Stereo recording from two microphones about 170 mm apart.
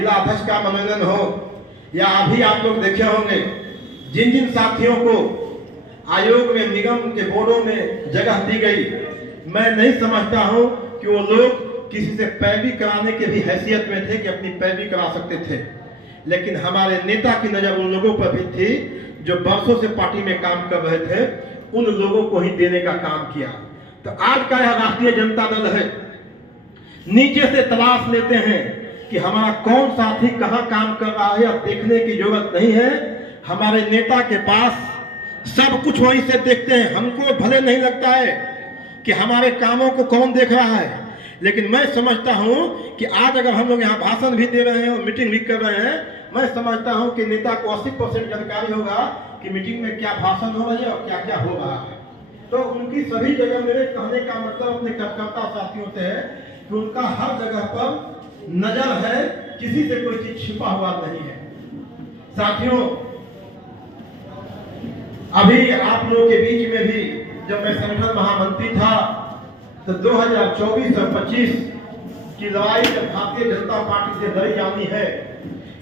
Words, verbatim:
अध्यक्ष का मनोरंजन हो या अभी आप लोग देखे होंगे जिन जिन साथियों को आयोग में निगम के बोर्डों में जगह दी गई, मैं नहीं समझता हूं कि वो लोग किसी से पैरवी कराने के भी हैसियत में थे कि अपनी पैरवी करा सकते थे, लेकिन हमारे नेता की नजर उन लोगों पर भी थी जो वर्षों से पार्टी में काम कर रहे थे, उन लोगों को ही देने का काम किया। तो आज का यह राष्ट्रीय जनता दल है, नीचे से तलाश लेते हैं कि हमारा कौन साथी कहां काम कर रहा है, अब देखने की जरूरत नहीं है। हमारे नेता के पास सब कुछ वहीं से देखते हैं। हमको भले नहीं लगता है कि हमारे कामों को कौन देख रहा है, लेकिन मैं समझता हूं कि आज अगर हम लोग यहाँ भाषण भी दे रहे हैं और मीटिंग भी कर रहे हैं, मैं समझता हूं कि नेता को अस्सी परसेंट जानकारी होगा कि मीटिंग में क्या भाषण हो रही है और क्या क्या हो रहा है। तो उनकी सभी जगह मेरे कहने का मतलब अपने कार्यकर्ता साथियों से है कि उनका हर जगह पर नजर है, किसी से कोई चीज छिपा हुआ नहीं है। साथियों, अभी आप लोगों के बीच में भी जब मैं संगठन महामंत्री था तो दो हज़ार चौबीस और पच्चीस की लड़ाई जब भारतीय जनता पार्टी से लड़ी जानी है,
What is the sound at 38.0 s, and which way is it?
A man's voice, 55° left (ahead or behind).